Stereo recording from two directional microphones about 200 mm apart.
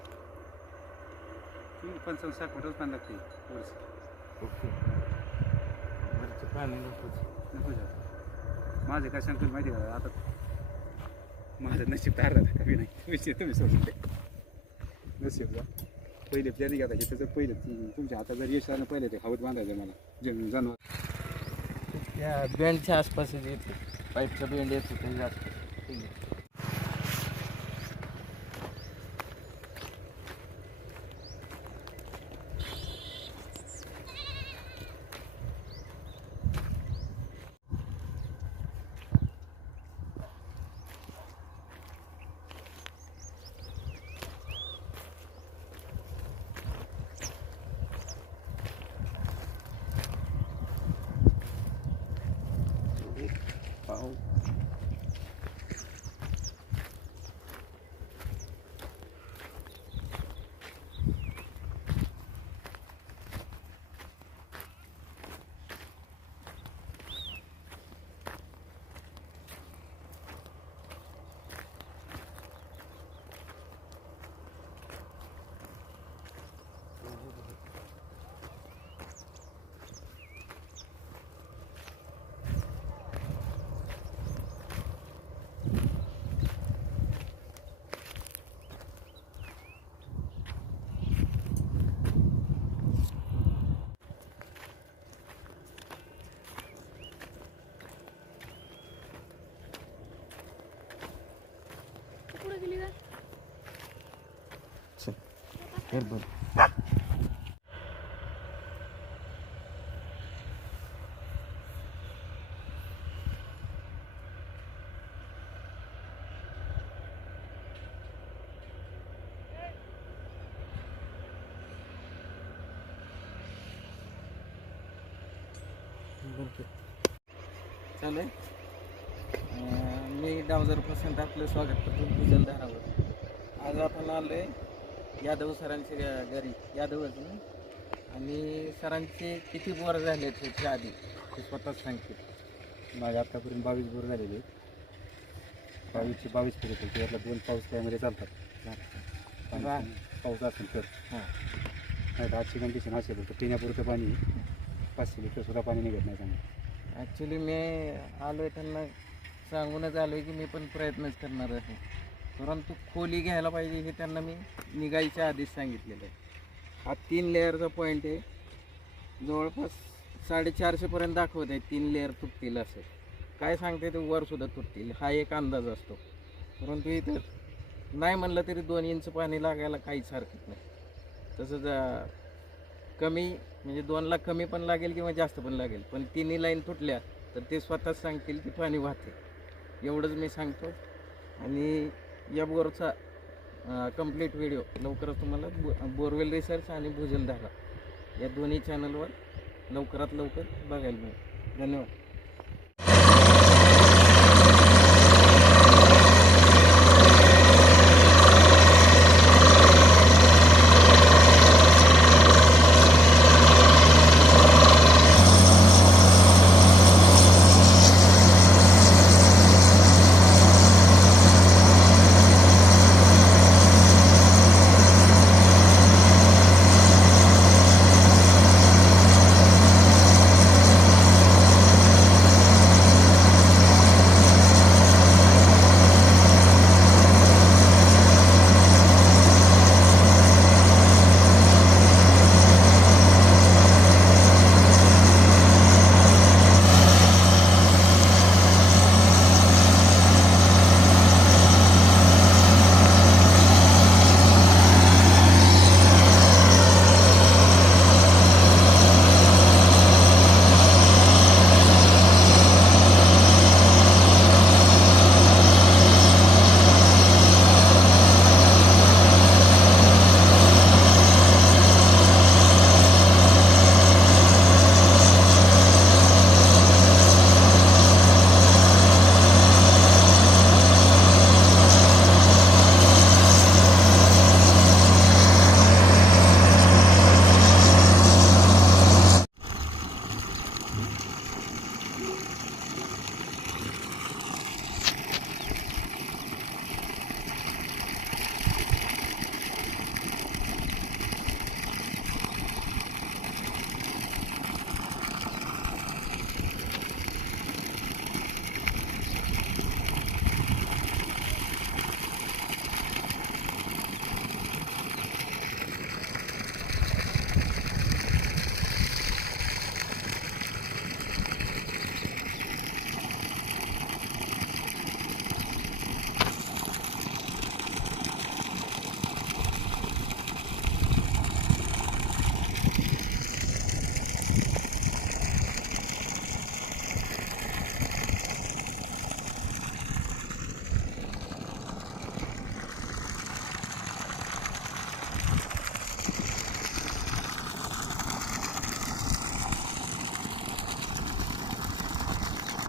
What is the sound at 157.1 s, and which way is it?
Speech, centre (ahead or behind).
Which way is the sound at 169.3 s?
5° left (ahead or behind).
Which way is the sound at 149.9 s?
70° left (ahead or behind).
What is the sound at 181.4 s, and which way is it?
Speech, centre (ahead or behind).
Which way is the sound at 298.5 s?
35° right (ahead or behind).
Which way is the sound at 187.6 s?
5° left (ahead or behind).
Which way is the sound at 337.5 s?
45° right (ahead or behind).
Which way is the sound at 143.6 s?
35° left (ahead or behind).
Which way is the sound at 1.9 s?
5° left (ahead or behind).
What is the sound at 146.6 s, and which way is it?
Speech, 70° left (ahead or behind).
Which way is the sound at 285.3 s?
10° left (ahead or behind).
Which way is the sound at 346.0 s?
45° left (ahead or behind).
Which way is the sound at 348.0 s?
Centre (ahead or behind).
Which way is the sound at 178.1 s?
Centre (ahead or behind).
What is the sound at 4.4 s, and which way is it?
Vehicle, 10° left (ahead or behind).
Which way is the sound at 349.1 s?
25° right (ahead or behind).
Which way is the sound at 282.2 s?
5° left (ahead or behind).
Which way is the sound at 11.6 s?
45° right (ahead or behind).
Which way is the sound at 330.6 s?
25° right (ahead or behind).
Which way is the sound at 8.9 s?
10° right (ahead or behind).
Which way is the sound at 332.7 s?
40° right (ahead or behind).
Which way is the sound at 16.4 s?
45° left (ahead or behind).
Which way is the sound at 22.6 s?
30° left (ahead or behind).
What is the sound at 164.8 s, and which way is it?
Speech, centre (ahead or behind).